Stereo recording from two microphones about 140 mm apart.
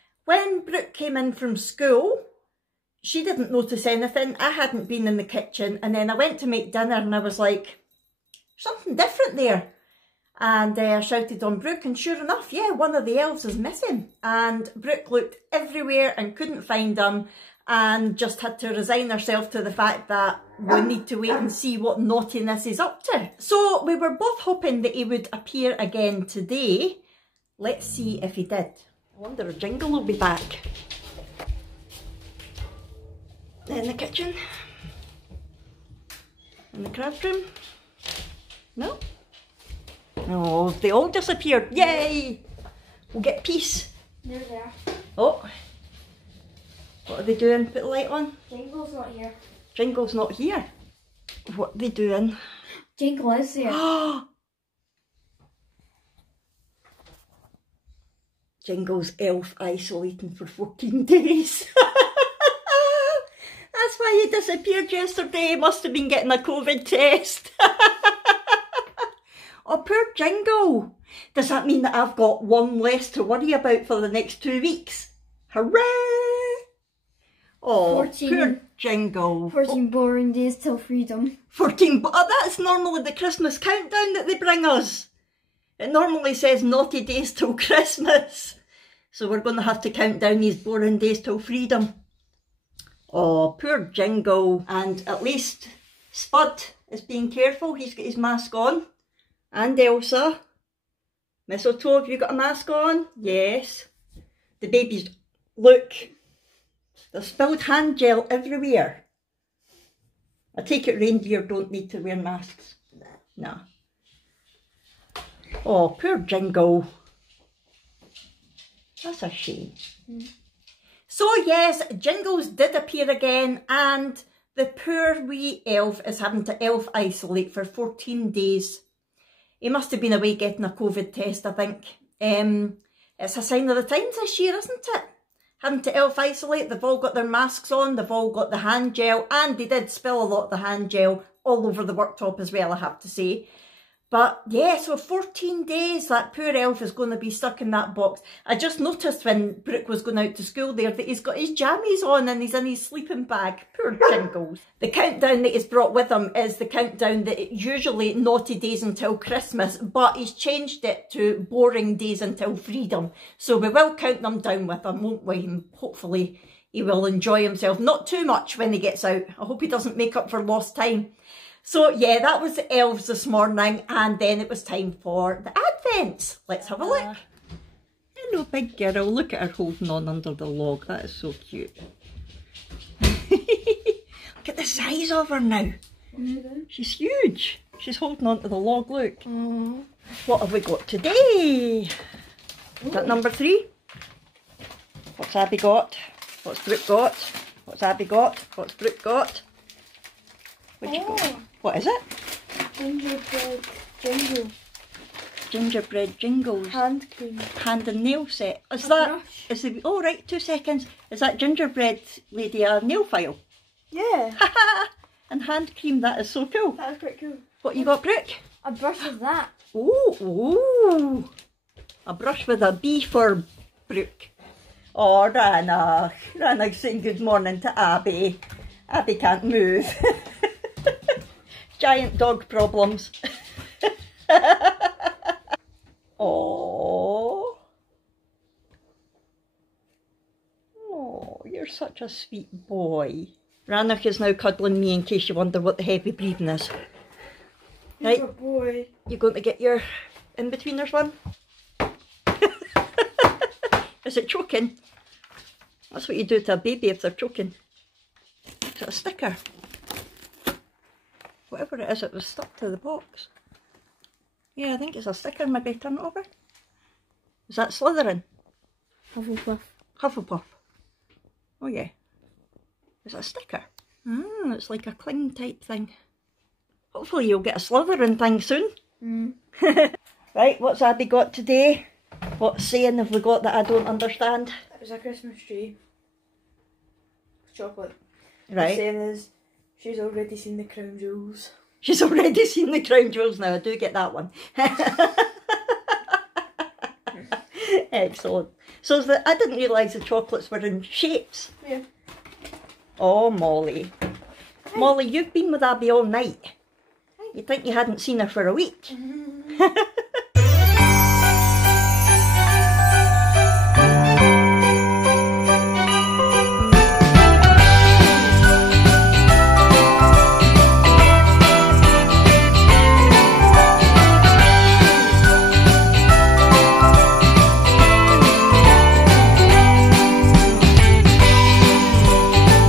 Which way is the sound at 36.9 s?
5° right (ahead or behind).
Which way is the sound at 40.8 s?
Centre (ahead or behind).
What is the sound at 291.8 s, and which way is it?
Speech, centre (ahead or behind).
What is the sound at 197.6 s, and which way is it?
Speech, 15° right (ahead or behind).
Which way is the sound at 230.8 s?
15° left (ahead or behind).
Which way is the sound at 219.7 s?
Centre (ahead or behind).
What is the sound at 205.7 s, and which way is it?
Speech, 5° left (ahead or behind).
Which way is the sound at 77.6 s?
Centre (ahead or behind).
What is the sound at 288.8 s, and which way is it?
Speech, 10° right (ahead or behind).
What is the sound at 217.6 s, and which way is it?
Speech, 5° left (ahead or behind).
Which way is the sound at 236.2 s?
5° right (ahead or behind).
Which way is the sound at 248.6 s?
Centre (ahead or behind).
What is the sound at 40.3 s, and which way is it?
Speech, 15° right (ahead or behind).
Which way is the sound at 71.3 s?
Centre (ahead or behind).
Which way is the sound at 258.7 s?
5° right (ahead or behind).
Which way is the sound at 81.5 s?
Centre (ahead or behind).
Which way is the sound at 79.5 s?
60° left (ahead or behind).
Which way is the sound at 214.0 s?
5° left (ahead or behind).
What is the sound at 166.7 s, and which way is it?
Speech, 10° right (ahead or behind).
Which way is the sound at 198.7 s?
Centre (ahead or behind).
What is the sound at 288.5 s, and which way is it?
Speech, centre (ahead or behind).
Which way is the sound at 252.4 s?
5° right (ahead or behind).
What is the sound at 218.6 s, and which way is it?
Speech, 35° right (ahead or behind).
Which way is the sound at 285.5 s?
5° right (ahead or behind).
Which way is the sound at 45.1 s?
Centre (ahead or behind).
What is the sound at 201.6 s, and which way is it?
Speech, centre (ahead or behind).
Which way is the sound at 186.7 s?
Centre (ahead or behind).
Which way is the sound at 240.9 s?
5° right (ahead or behind).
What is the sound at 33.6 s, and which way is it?
A woman's voice, 5° right (ahead or behind).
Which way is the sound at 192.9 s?
10° right (ahead or behind).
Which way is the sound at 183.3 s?
Centre (ahead or behind).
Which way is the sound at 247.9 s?
10° left (ahead or behind).